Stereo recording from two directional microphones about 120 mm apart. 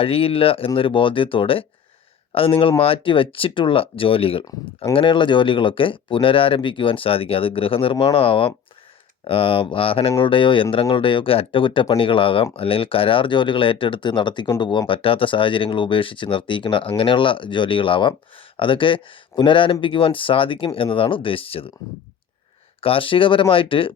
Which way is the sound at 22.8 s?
50° left (ahead or behind).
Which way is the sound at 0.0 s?
50° left (ahead or behind).